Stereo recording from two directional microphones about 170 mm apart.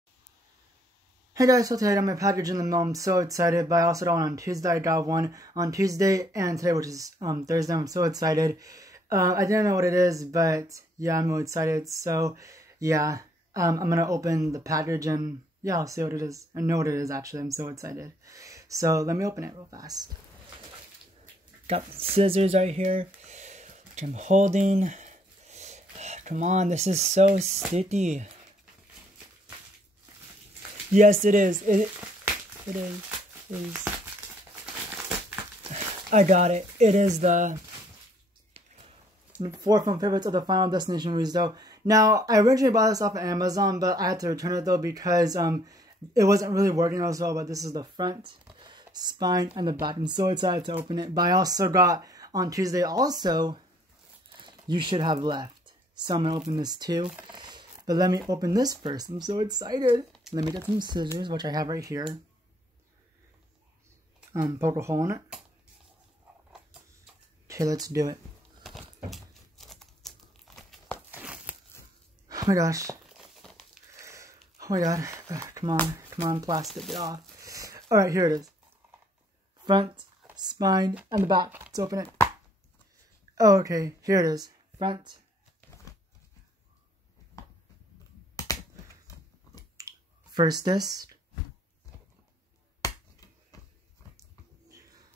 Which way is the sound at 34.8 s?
10° right (ahead or behind).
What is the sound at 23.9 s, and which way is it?
Speech, 45° right (ahead or behind).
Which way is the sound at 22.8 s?
50° right (ahead or behind).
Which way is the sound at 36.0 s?
45° right (ahead or behind).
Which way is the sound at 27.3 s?
40° right (ahead or behind).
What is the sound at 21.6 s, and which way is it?
Speech, 35° right (ahead or behind).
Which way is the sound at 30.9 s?
50° right (ahead or behind).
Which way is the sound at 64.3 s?
20° right (ahead or behind).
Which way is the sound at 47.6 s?
20° right (ahead or behind).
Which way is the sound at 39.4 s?
25° right (ahead or behind).